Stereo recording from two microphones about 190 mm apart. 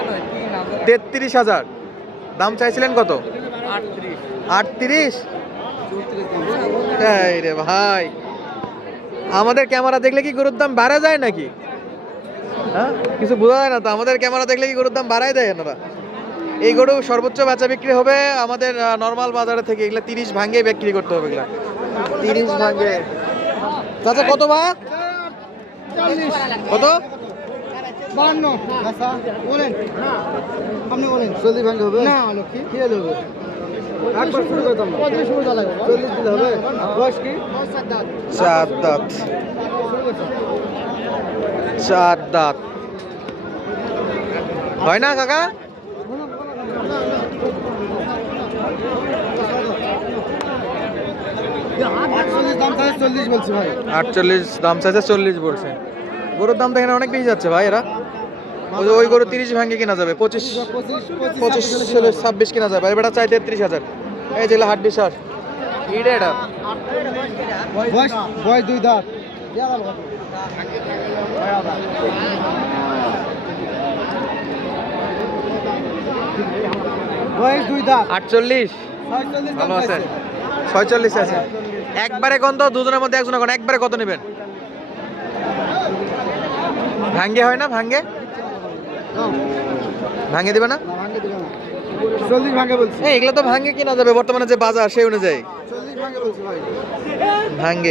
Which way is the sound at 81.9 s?
10° left (ahead or behind).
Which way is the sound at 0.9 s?
15° left (ahead or behind).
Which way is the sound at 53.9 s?
10° left (ahead or behind).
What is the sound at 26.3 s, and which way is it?
Speech, 25° left (ahead or behind).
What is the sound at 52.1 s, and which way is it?
Chatter, 60° left (ahead or behind).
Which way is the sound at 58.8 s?
15° left (ahead or behind).